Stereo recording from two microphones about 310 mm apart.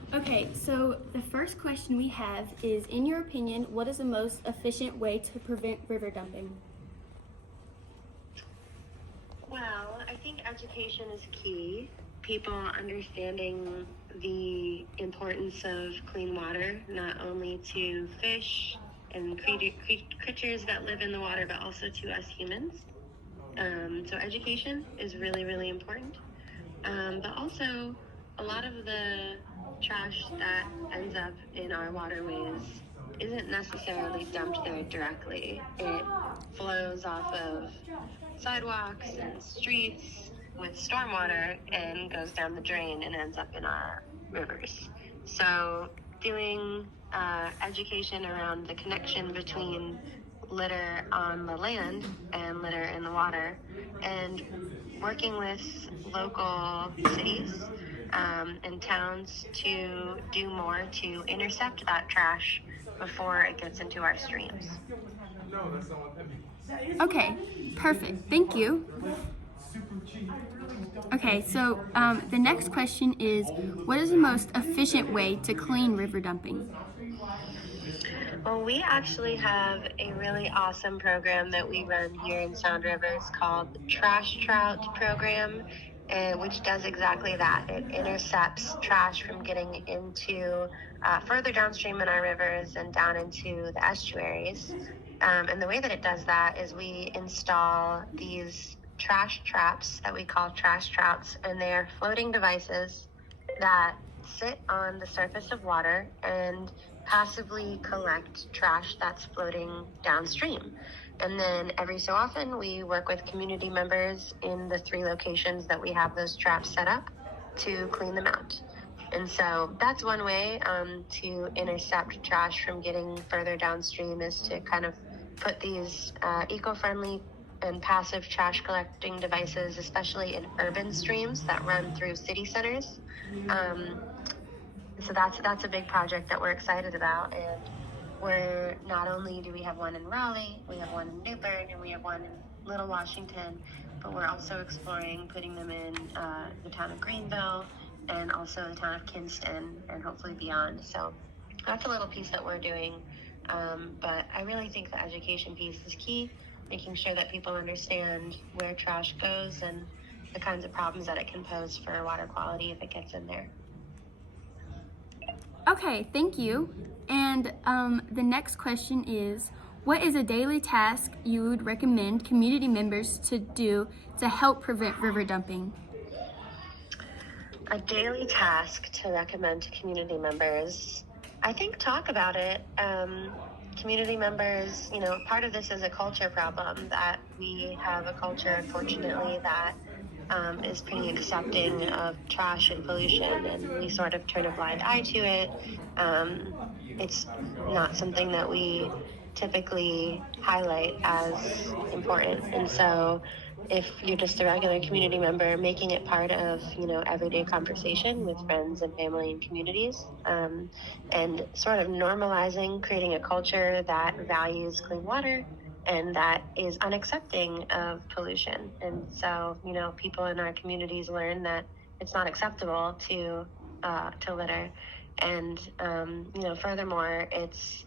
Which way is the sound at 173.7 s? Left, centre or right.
Centre.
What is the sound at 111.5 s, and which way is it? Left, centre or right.
A woman's voice, centre.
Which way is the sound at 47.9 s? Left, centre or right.
Centre.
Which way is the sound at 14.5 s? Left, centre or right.
Left.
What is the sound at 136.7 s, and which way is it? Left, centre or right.
A woman's voice, centre.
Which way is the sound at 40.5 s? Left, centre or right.
Centre.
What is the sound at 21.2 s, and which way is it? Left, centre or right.
A woman's voice, centre.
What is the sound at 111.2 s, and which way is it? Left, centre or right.
A woman's voice, centre.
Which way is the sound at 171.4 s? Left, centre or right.
Centre.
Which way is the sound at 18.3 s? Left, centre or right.
Right.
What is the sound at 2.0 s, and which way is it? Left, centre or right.
A woman's voice, centre.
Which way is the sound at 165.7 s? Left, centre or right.
Centre.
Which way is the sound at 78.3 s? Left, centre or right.
Centre.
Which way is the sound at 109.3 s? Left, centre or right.
Centre.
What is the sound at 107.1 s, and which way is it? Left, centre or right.
A woman's voice, centre.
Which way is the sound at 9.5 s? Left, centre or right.
Centre.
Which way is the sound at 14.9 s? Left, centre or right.
Centre.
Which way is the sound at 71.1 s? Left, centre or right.
Centre.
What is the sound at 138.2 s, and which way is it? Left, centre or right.
A woman's voice, centre.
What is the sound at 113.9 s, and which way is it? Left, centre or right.
A woman's voice, centre.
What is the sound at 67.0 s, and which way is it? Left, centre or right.
A woman's voice, centre.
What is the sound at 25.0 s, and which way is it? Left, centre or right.
A woman's voice, centre.